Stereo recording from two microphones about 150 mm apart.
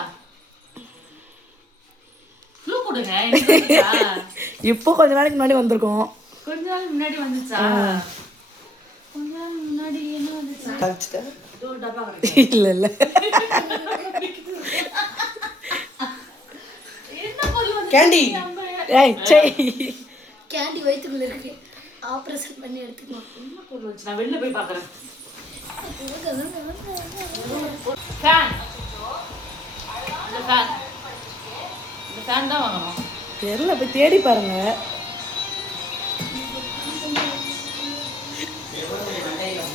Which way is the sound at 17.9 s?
50° left (ahead or behind).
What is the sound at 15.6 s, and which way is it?
Chuckle, 5° right (ahead or behind).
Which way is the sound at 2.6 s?
20° right (ahead or behind).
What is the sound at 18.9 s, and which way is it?
A child's voice, 5° right (ahead or behind).